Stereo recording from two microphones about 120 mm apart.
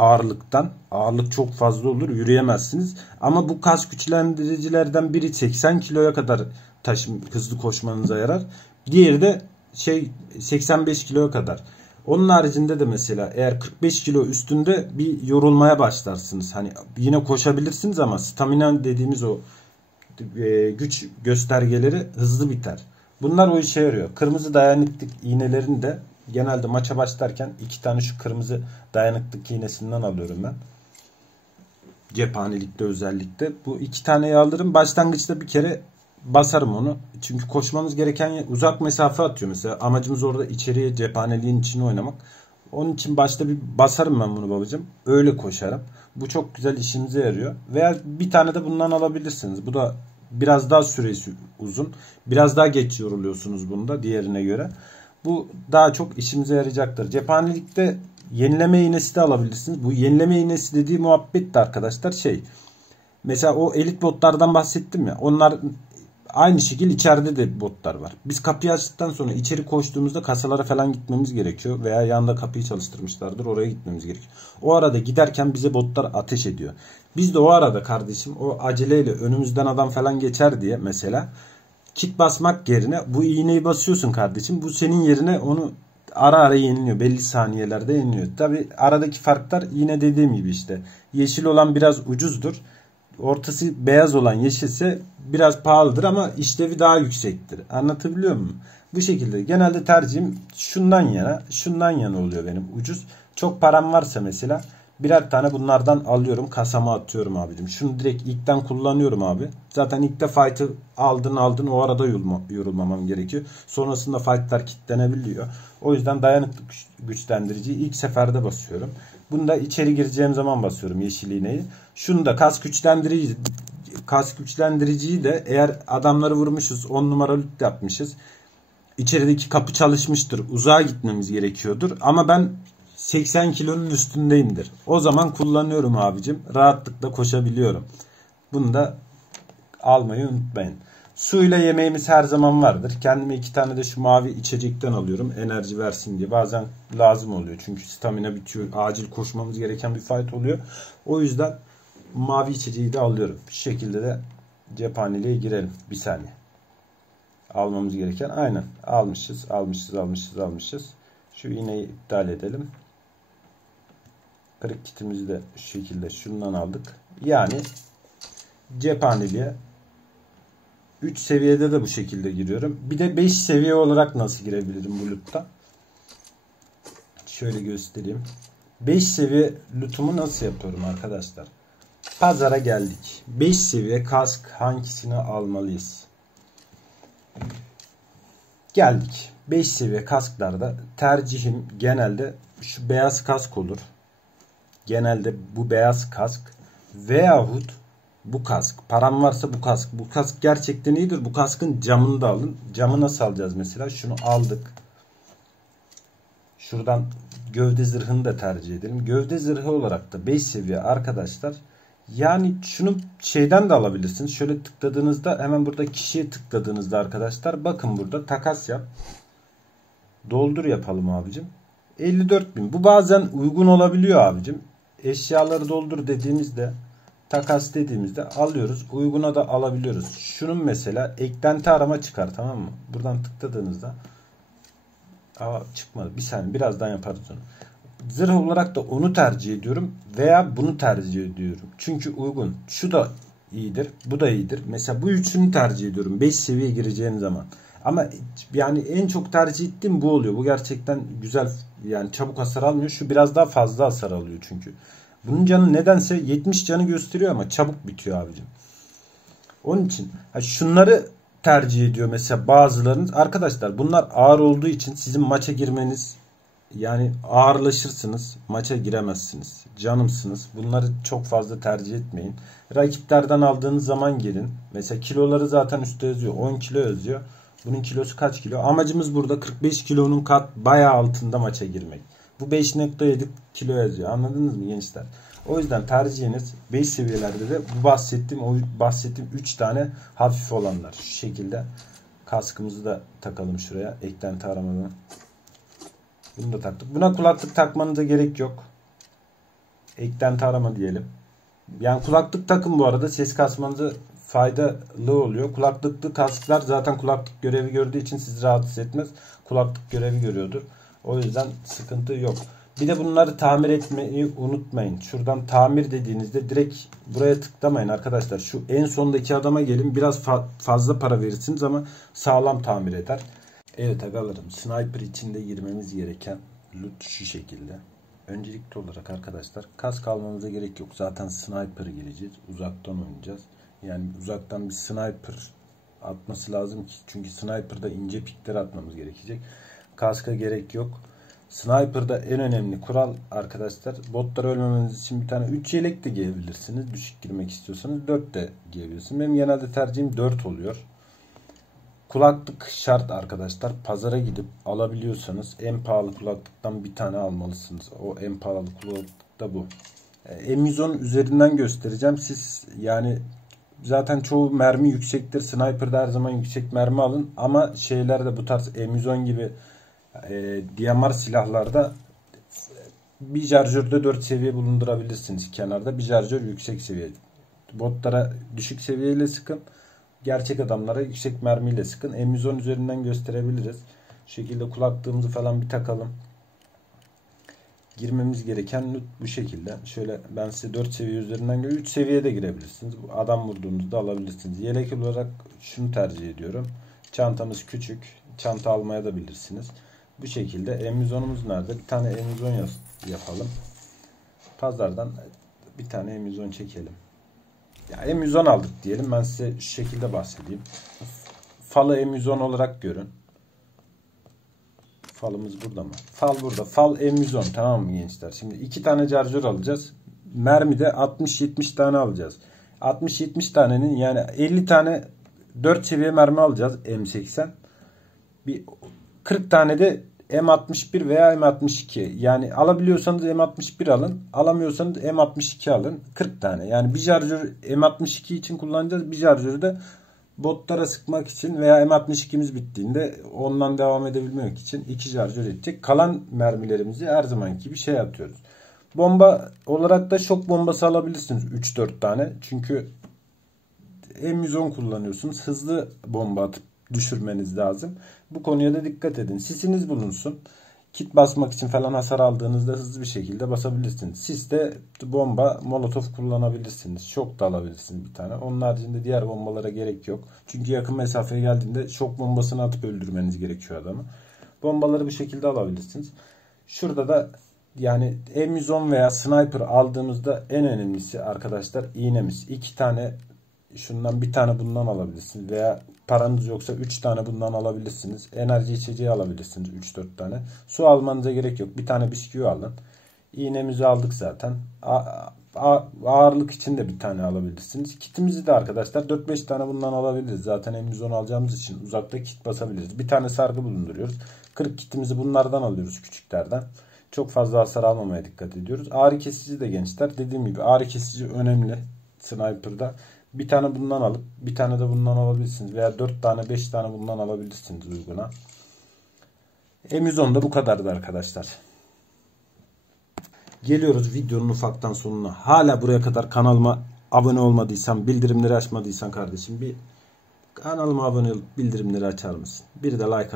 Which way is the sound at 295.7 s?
5° right (ahead or behind).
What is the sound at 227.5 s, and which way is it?
Speech, 40° left (ahead or behind).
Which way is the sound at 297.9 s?
35° left (ahead or behind).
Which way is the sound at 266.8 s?
25° left (ahead or behind).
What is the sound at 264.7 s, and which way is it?
Speech, 50° left (ahead or behind).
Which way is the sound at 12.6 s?
20° left (ahead or behind).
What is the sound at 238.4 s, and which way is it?
Speech, 15° left (ahead or behind).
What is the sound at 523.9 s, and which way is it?
A man's voice, 40° left (ahead or behind).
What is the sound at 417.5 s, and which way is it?
Speech, 15° left (ahead or behind).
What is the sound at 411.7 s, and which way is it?
Speech, 10° left (ahead or behind).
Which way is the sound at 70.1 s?
70° left (ahead or behind).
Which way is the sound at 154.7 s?
20° left (ahead or behind).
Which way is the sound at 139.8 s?
15° left (ahead or behind).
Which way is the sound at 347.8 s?
20° left (ahead or behind).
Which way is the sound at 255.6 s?
40° left (ahead or behind).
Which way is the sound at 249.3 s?
40° left (ahead or behind).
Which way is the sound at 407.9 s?
5° left (ahead or behind).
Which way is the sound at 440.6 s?
20° left (ahead or behind).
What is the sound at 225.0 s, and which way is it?
Speech, 45° left (ahead or behind).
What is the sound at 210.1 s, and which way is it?
Speech, 40° left (ahead or behind).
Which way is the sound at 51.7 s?
45° left (ahead or behind).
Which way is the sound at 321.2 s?
50° left (ahead or behind).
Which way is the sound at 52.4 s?
55° left (ahead or behind).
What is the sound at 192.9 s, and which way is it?
Speech, 20° left (ahead or behind).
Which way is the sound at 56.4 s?
40° left (ahead or behind).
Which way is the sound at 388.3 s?
5° left (ahead or behind).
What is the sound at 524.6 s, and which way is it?
Speech, 15° left (ahead or behind).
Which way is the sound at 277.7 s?
20° left (ahead or behind).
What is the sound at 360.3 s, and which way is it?
Speech, 20° left (ahead or behind).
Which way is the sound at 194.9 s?
15° left (ahead or behind).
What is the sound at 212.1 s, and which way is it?
Speech, 35° left (ahead or behind).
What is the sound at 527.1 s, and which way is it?
A man's voice, 30° left (ahead or behind).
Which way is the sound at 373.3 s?
20° left (ahead or behind).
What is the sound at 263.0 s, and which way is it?
Speech, 50° left (ahead or behind).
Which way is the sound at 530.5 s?
10° left (ahead or behind).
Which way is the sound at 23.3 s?
20° left (ahead or behind).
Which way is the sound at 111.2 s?
45° left (ahead or behind).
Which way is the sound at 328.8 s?
15° left (ahead or behind).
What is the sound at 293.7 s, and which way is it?
Speech, 20° left (ahead or behind).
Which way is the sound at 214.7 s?
15° left (ahead or behind).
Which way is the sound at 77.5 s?
55° left (ahead or behind).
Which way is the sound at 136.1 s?
50° left (ahead or behind).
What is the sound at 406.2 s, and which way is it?
Speech, 10° left (ahead or behind).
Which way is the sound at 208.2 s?
15° left (ahead or behind).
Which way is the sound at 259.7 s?
15° left (ahead or behind).